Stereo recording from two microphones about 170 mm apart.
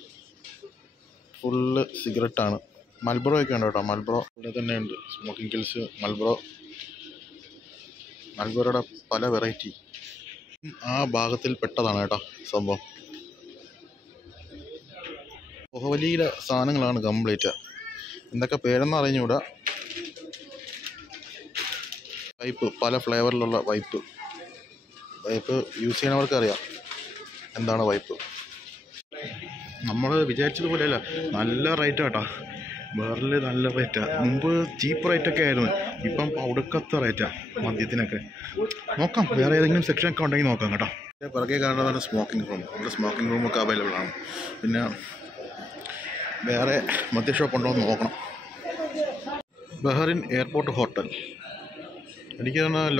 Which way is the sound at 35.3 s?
15° right (ahead or behind).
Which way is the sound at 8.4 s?
15° left (ahead or behind).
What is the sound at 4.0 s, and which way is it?
Speech, 25° left (ahead or behind).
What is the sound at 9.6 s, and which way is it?
Speech, 10° right (ahead or behind).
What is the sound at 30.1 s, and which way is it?
A man's voice, 10° right (ahead or behind).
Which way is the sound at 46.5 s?
15° right (ahead or behind).